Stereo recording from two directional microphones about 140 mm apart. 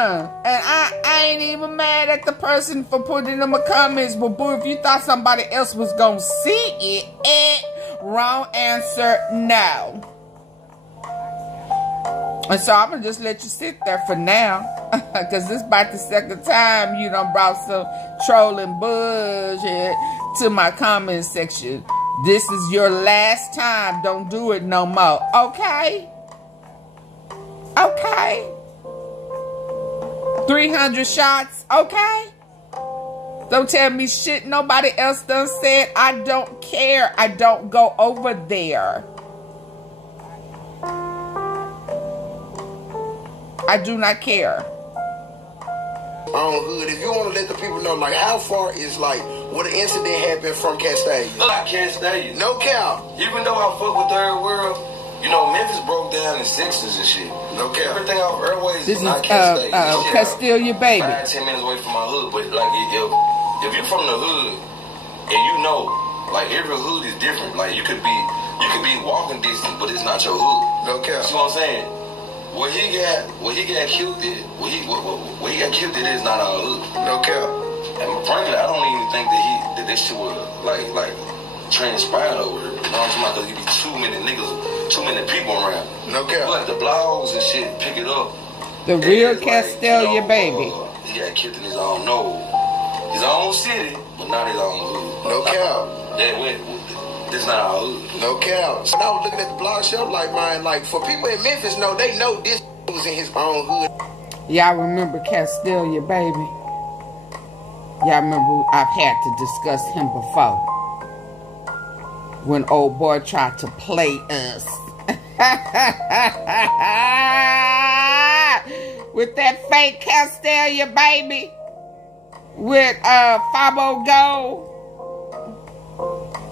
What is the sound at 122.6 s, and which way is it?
Speech, 5° left (ahead or behind).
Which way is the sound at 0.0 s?
20° left (ahead or behind).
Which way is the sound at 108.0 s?
10° left (ahead or behind).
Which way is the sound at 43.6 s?
20° left (ahead or behind).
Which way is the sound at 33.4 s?
15° left (ahead or behind).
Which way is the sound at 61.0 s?
10° right (ahead or behind).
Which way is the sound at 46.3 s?
10° right (ahead or behind).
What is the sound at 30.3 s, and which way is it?
A woman's voice, 20° left (ahead or behind).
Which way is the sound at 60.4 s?
10° left (ahead or behind).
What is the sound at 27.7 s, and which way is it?
Music, 15° left (ahead or behind).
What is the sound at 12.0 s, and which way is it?
Speech, 20° left (ahead or behind).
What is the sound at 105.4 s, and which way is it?
Speech, 10° left (ahead or behind).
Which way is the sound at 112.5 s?
10° left (ahead or behind).